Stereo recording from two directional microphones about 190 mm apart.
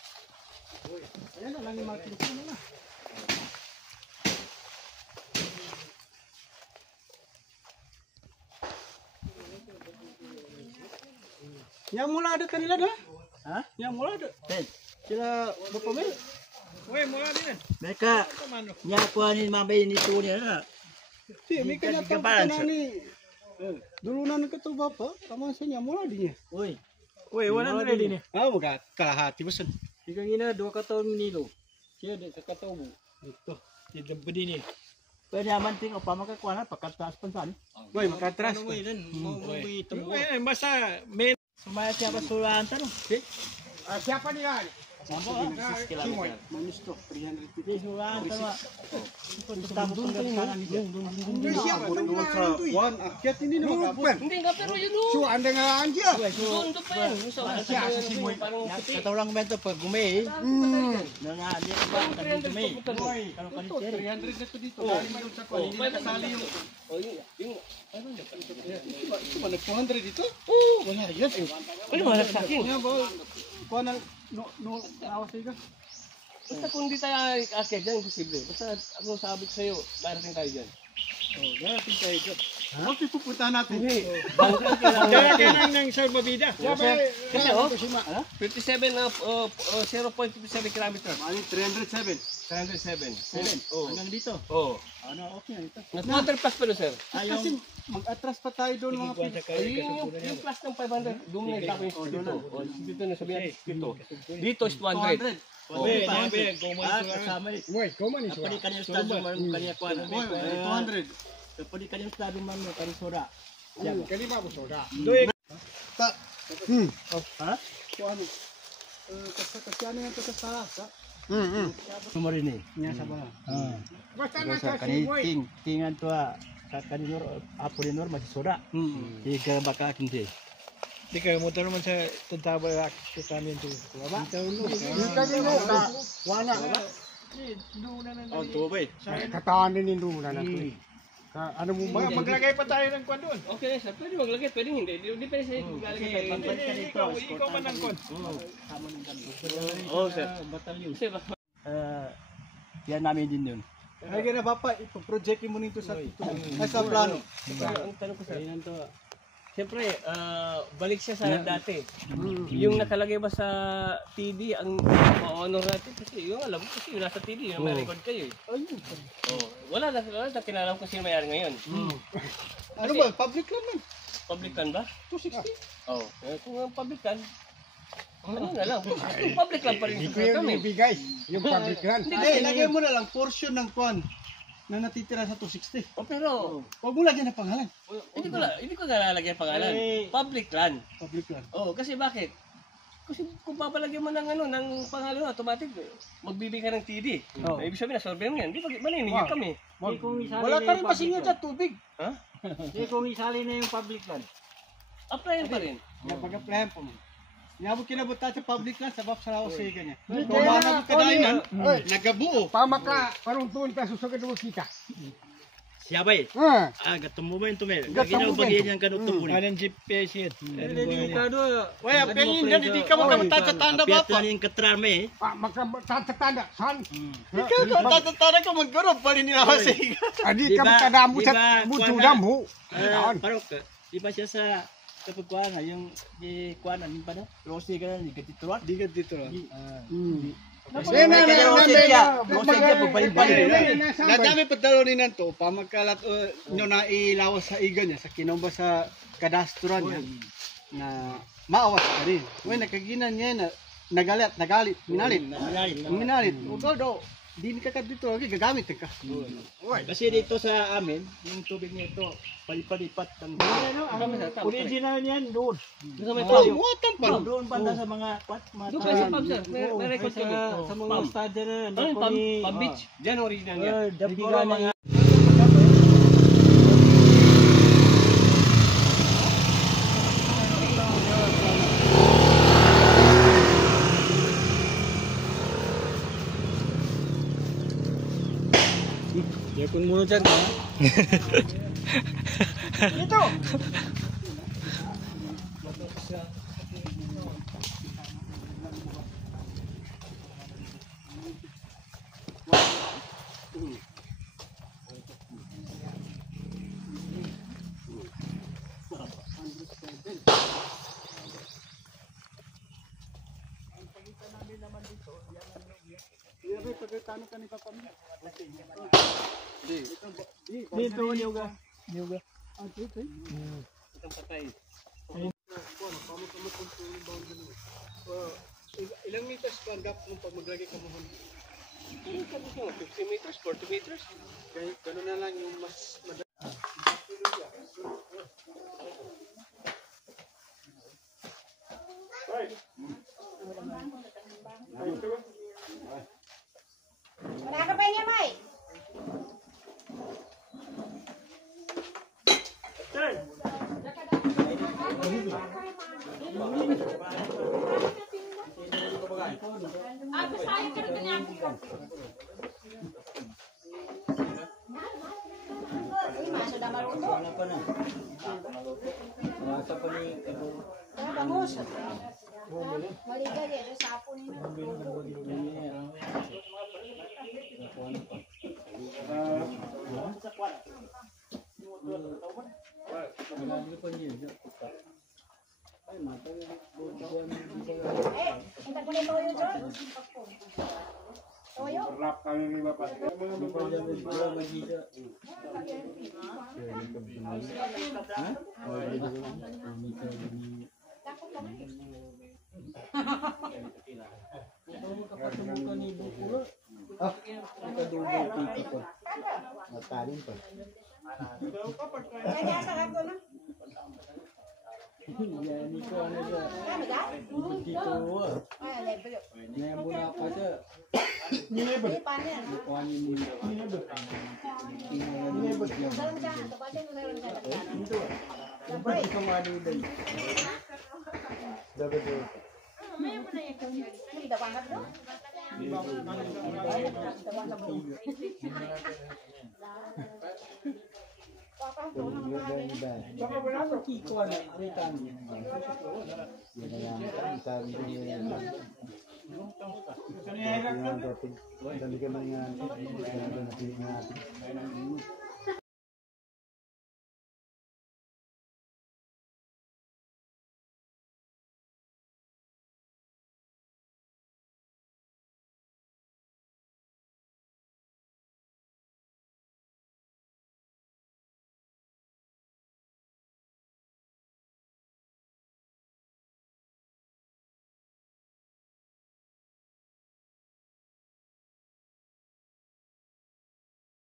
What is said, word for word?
Uy, ayan na lang yung mga pintuno na. Yang mula ada kanila dah? Hah? Yang mula ada? Ten. Sila berpemil? Weh, mula ni kan? Mereka nyakuan ni mambai ni tu ni lah. Si, mereka nyata kena ni. Dulunan ketua bapa, kamu sini yang mula dinya. Woi. Woi, mana ready ni? Ah, bukan kalah hati pesan. Jika ina dua kata ni lo. Dia ada sekata bu. Itu. Dia berdini. Penyaman ting apa maka kuana pakat tas pensan. Woi, makan teras. Woi, dan mau beli temu. Eh, masa main Sumaya siapa suluhan tu? Ah, siapa ni kan? Siapa? Manis tu. Di suluhan tu. Tamu tu kanan dia. Siapa tu ni kan? Wan, akhir ini ni apa? Mungkin apa tu je tu? Cu anda dengan anja. Sun tu pen. Siapa si moi? Kata orang main tu pergumei. Hmm. Dengan dia bang pergumei. Kalau kau cari. tiga ratus itu di tu. Oh, kasali. Oh, ini. Itu mana dua ratus itu? Oh, mana ya? Ini mana saking? Kuana no no awas ika. Basta kung di tayo akit dyan, imposible. Basta ako sabi ko sa'yo, darating tayo dyan. Oh, darating tayo dyan. Bakit pupuntahan natin? Darating lang ng Salvavida. Kasi oh, fifty-seven, zero point two seven kilometers. Mali, three hundred seven. three hundred seven. Hanggang dito? Oo. Ano, okay na ito. Nasa-underpass pa doon, sir. Kasi mag-atras pa tayo doon mga pinto. Yung plus ng five hundred, doon na yung tapos dito. Dito na sabihin dito. Dito is two hundred. Oke, nabe, kasama ni. Moy, koman ni. Kapag kanyo estado man kanya kuan. two hundred. Kapag kanyo estado man kani soda. Yan, kani ba soda. Doy. Ta. Hmm. Oh, ha? Kuan. Eh, kasi-kasi yang terkesal, sa. Hmm, hmm. Nomor ini. Nya sabar. Ah. Basta na kasi ting, tingan tua. Kani nur apolinor masih soda. Hmm. Tiga bakal kinte. Jika motor man sa tentang berak ke kanin tu, apa? Tahu lu. Kita ni lu, wana. Ni dulu na na. Oh, tu bay. Kataan ni dulu na na tu. Ano mo ba? Maglagay pa tayo ng kwan doon. Okay, sa pwede maglagay, pwede hindi. Di pwede sa maglagay tayo. Ikaw man ang kwan. Sama ng kanto. Oh, sir. Batalyon. Sir, eh, yan namin din doon. Lagi na Bapak, ipo-projectin mo nito sa titulo. Ay, sa plano. Ang tanong ko sa inan to. Siyempre, uh, balik siya sa dati. Mm-hmm. Yung nakalagay ba sa T D ang ma-honor natin? Kasi yung alam ko kasi yung nasa T D, yung may record kayo eh. Oh, wala na, wala na kinalam ko sino may-ari ngayon. Mm. Ano ba? Public land man? Public land ba? two sixty? Ah. Oh, eh, kung public land, ano na lang, public land pa rin. Hindi ko yung ibigay, yung public land. Hindi, lagay mo na lang portion ng kwan na natitira sa two sixty. Oh, pero wag mo lagyan ng pangalan. Hindi ko la, hindi ko nalalagyan pangalan. Ay, public land. Public land. Oh, kasi bakit? Kasi kung papalagyan mo ng ano, ng pangalan, automatic magbibigay ka ng T D. Oh. Ibig sabihin na sorbe mo yan. Hindi maniningil kami. Wag, wala ka rin pasingil sa tubig. Ha? Hindi kung isali na yung public land. Applyan pa rin. Pag-applyan pa mo. Nyabot kinabutan sa public land sa Bap Sarao sa ganyan. Tumanap ka na yun. Nagabuo. Pamaka, parang tuon ka susagad mo kita. Siya ba eh? Ah, gatong mo ba yung tumel? Gaginaw bagyan niyang kanot tumunin. Anong G P S yun? Hindi ka doon. Wala, pengin yan. Hindi ka makamatad sa tanda ba pa? Piat yan yung katrarme eh. Makamatad sa tanda. San? Hindi ka makamatad sa tanda ka magkaroon. Pali nila kasi. Hindi ka makadamo sa mutudam ho. Parang, di ba siya sa kapag kuha nga, yung di kuha na, yung paano? Rosy ka na, di ka tituruan? Di ka tituruan. Kasi may rosy ka, rosy ka, pagpaling-paling. Nadami patalonin nan to, pamagkalat nyo na ilawas sa iga niya, sa kinomba sa kadasturan niya. na maawas ka rin. Uy, nakaginan niya na nagalit, nagalit, minalit. Minalit. Minalit. Although, di ka ka dito, okay, gagamit ka. Kasi dito sa amin, yung tubig nito, palipalipat. Original niyan doon. Doon sa may payo. Doon banda sa mga kwat. Doon ka sa pump, sir. May record kami. Sa mga stadya na. Pump beach. Diyan original niya. Ya kung muna dyan ha. Ito! Pagkatano ka ni Papa niya? Dito niuga. Niuga. Ah, dito eh. Itong patay. Ilang meters ba ang gap nung pag maglagay ka mo? fifty meters, forty meters? Gano'n na lang yung mas madali. Wala ka pa niya, May? Turn! Ako sa'yo ka rin niya. Ay, maso na maluto. Wala pa na. Wala pa ni... Wala pa mo. Maligay eh, sapo nila. Rap kami ni Bapak. Ah, ikadugo tito. Matalin pa. Kaya sa ako na. Yan ito ano sa. Tito. Ay, level. Nay muna pa sa. Ni level. Ni pa niya. Kuanin ni. Ni level. Ni level. Dalam ka, tapos yung meron ka. Dito. Dapat kumano din. Dapat do. May mo na yung kami. Hindi daw bangat do.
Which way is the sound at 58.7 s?
5° right (ahead or behind).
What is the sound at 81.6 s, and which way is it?
Speech, 20° left (ahead or behind).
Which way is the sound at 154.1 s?
20° left (ahead or behind).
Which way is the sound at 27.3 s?
15° left (ahead or behind).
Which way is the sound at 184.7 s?
45° left (ahead or behind).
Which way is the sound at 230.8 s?
10° left (ahead or behind).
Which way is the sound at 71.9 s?
55° left (ahead or behind).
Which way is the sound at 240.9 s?
50° right (ahead or behind).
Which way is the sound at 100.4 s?
15° left (ahead or behind).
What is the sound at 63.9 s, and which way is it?
Speech, 20° left (ahead or behind).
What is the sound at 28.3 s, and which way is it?
Speech, 55° left (ahead or behind).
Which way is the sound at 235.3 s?
35° left (ahead or behind).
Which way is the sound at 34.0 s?
40° left (ahead or behind).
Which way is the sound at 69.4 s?
60° left (ahead or behind).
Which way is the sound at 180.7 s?
50° right (ahead or behind).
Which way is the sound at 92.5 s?
15° left (ahead or behind).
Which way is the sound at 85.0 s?
55° left (ahead or behind).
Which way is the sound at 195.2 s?
15° left (ahead or behind).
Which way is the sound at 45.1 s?
30° left (ahead or behind).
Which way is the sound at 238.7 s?
60° left (ahead or behind).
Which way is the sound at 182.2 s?
45° left (ahead or behind).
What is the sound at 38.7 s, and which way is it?
Speech, 60° left (ahead or behind).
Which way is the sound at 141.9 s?
50° left (ahead or behind).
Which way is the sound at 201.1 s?
25° left (ahead or behind).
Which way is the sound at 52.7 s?
40° left (ahead or behind).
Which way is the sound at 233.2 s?
70° left (ahead or behind).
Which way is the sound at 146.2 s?
45° left (ahead or behind).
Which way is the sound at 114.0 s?
60° left (ahead or behind).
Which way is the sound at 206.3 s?
45° left (ahead or behind).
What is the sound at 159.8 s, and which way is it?
Speech, 5° left (ahead or behind).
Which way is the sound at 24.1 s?
35° left (ahead or behind).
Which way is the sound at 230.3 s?
15° left (ahead or behind).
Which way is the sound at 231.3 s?
70° left (ahead or behind).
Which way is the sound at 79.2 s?
10° left (ahead or behind).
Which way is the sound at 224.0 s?
70° left (ahead or behind).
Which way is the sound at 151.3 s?
5° left (ahead or behind).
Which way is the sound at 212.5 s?
5° right (ahead or behind).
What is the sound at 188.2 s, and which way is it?
Speech, 20° left (ahead or behind).